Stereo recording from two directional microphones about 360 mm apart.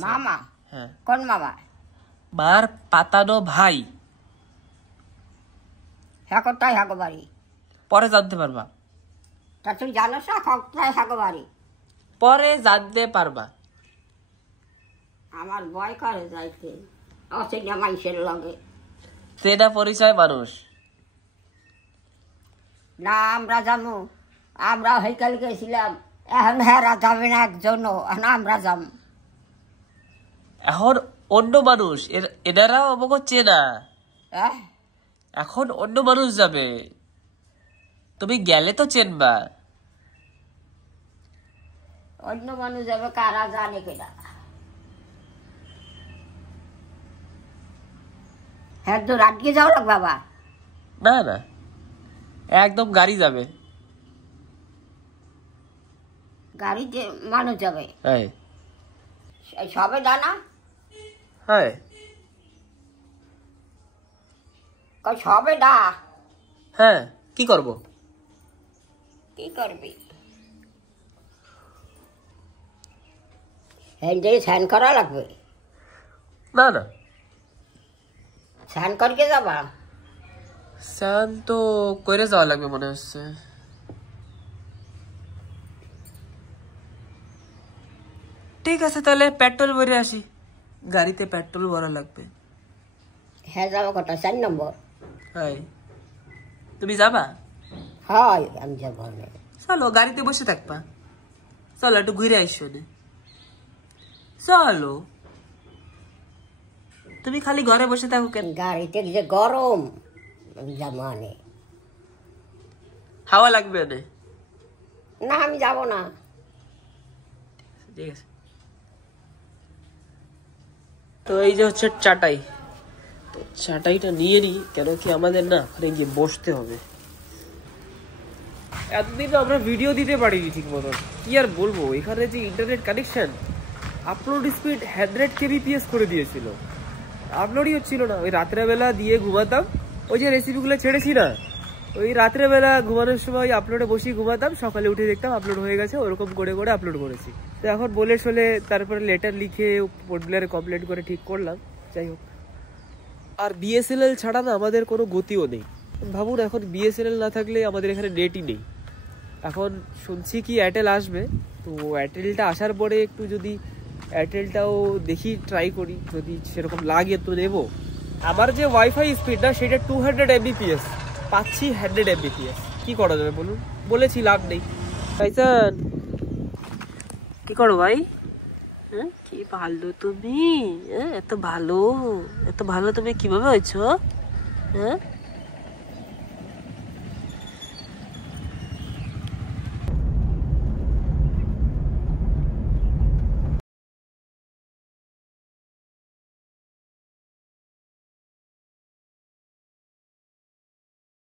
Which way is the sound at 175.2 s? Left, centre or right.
Centre.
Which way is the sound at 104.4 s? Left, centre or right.
Centre.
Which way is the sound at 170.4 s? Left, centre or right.
Centre.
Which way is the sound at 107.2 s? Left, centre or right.
Centre.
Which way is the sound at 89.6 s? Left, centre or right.
Centre.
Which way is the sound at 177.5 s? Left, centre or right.
Centre.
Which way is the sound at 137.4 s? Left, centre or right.
Centre.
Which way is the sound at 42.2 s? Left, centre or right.
Centre.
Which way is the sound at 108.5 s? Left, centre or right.
Centre.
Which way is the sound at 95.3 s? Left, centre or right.
Centre.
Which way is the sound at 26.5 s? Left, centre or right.
Centre.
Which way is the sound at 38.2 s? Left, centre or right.
Centre.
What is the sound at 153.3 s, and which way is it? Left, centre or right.
Speech, centre.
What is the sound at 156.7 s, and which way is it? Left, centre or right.
A man's voice, centre.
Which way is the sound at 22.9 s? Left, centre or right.
Centre.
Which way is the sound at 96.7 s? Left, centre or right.
Centre.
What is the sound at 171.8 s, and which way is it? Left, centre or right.
A man's voice, centre.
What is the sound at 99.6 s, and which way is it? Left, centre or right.
A woman's voice, centre.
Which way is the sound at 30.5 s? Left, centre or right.
Centre.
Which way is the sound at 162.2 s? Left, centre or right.
Centre.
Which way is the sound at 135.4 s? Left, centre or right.
Centre.